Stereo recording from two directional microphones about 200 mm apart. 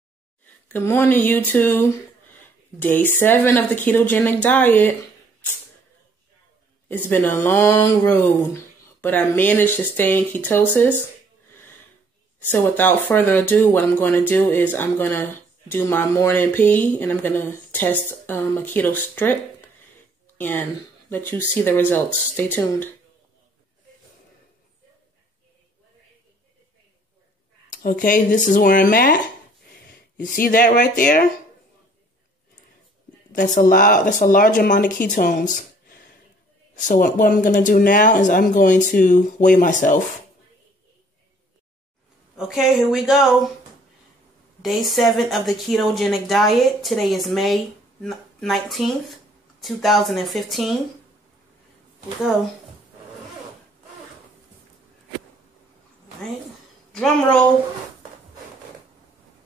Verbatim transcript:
Good morning, YouTube. Day seven of the ketogenic diet. It's been a long road, but I managed to stay in ketosis. So without further ado, what I'm going to do is I'm going to do my morning pee, and I'm going to test um, a keto strip and let you see the results. Stay tuned. Okay, this is where I'm at. You see that right there? That's a lot, that's a large amount of ketones. So what, what I'm going to do now is I'm going to weigh myself. Okay, here we go. Day seven of the ketogenic diet. Today is May nineteenth, two thousand fifteen. Here we go. All right. Drum roll.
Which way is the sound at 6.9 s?
10° left (ahead or behind).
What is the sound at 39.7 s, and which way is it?
Speech, 40° left (ahead or behind).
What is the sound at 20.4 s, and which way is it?
Speech, 10° left (ahead or behind).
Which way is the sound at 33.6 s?
45° left (ahead or behind).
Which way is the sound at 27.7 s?
40° left (ahead or behind).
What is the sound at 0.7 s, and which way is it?
Speech, 10° left (ahead or behind).